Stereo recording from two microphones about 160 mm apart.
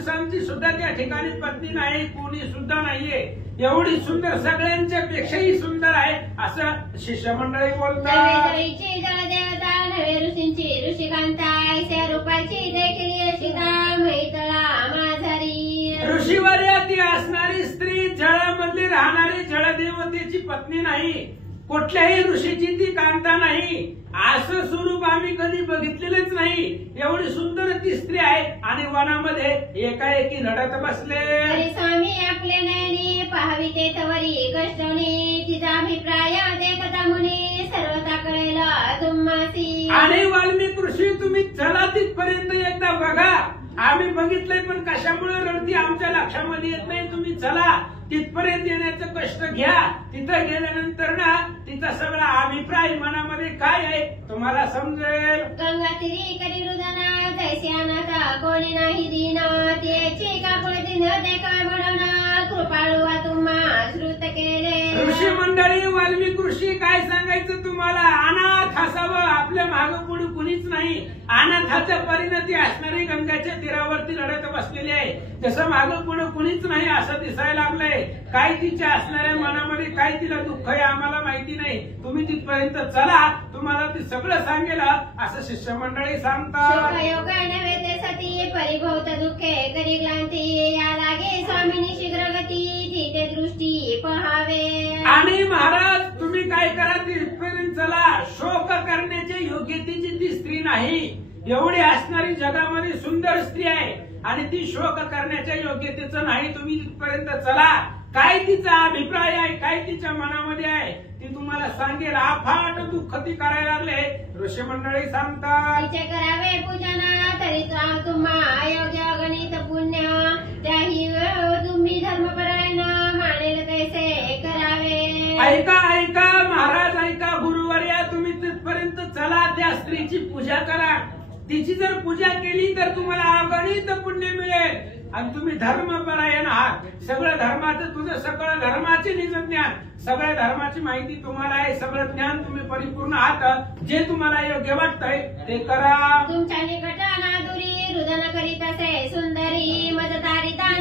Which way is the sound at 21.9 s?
5° left (ahead or behind).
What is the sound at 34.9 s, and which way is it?
Child singing, 20° right (ahead or behind).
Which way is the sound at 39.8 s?
10° left (ahead or behind).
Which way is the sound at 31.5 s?
15° right (ahead or behind).